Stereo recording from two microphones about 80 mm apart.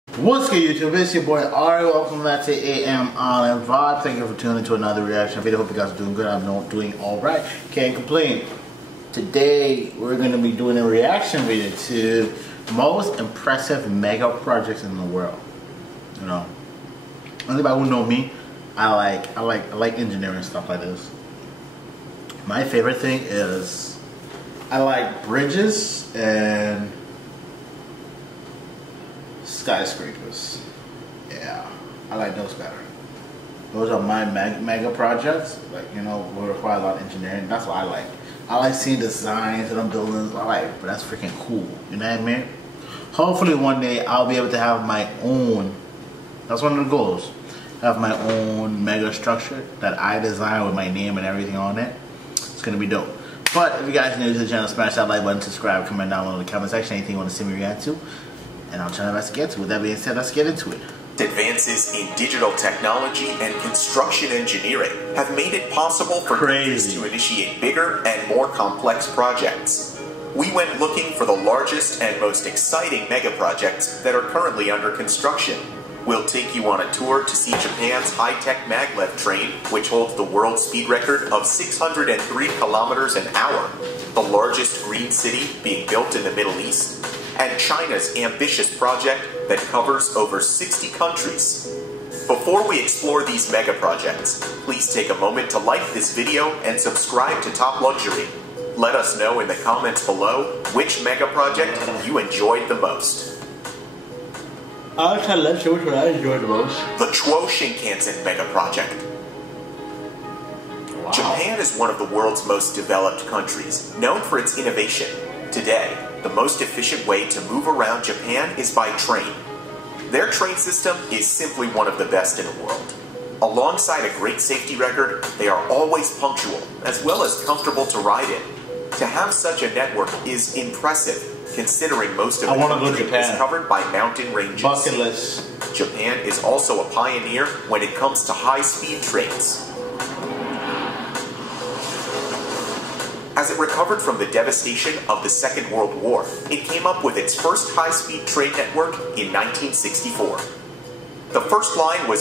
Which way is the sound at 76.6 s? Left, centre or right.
Centre.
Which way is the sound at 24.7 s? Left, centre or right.
Centre.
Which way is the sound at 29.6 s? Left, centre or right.
Centre.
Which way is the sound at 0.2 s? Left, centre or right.
Centre.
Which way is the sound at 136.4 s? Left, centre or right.
Centre.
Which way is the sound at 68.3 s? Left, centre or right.
Centre.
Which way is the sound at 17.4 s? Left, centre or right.
Centre.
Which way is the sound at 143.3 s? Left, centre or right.
Centre.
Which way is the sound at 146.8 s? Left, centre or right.
Centre.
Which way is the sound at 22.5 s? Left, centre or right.
Centre.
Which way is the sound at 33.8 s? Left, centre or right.
Centre.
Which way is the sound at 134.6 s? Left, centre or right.
Centre.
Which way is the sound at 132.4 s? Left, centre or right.
Centre.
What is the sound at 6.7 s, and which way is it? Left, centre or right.
A man's voice, centre.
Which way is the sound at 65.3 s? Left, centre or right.
Centre.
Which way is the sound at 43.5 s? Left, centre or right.
Centre.